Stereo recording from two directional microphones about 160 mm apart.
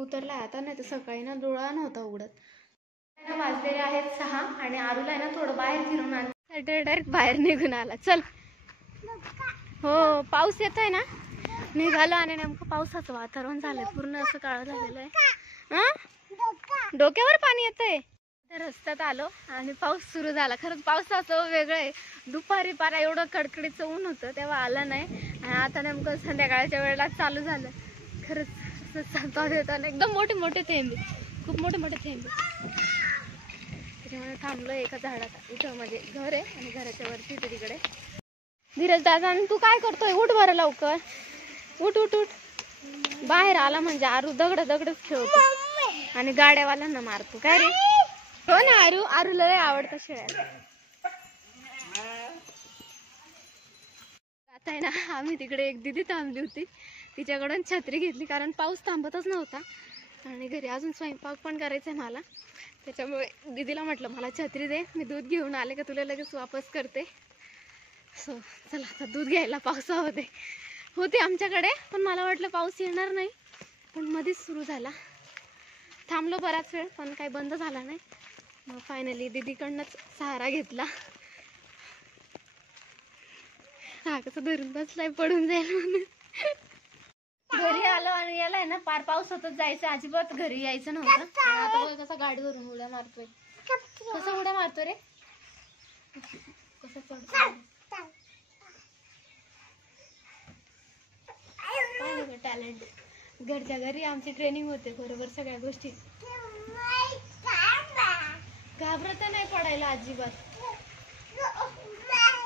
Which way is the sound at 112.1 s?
20° left (ahead or behind).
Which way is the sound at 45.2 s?
40° right (ahead or behind).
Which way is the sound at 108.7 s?
40° left (ahead or behind).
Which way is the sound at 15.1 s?
45° right (ahead or behind).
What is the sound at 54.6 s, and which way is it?
A woman's voice, 5° right (ahead or behind).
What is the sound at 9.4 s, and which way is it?
A woman's voice, 10° right (ahead or behind).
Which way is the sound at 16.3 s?
5° left (ahead or behind).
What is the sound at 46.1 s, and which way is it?
A woman's voice, 10° right (ahead or behind).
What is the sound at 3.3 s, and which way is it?
A woman's voice, 10° right (ahead or behind).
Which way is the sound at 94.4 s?
30° left (ahead or behind).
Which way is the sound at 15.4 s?
20° right (ahead or behind).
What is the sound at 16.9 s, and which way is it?
A woman's voice, 10° right (ahead or behind).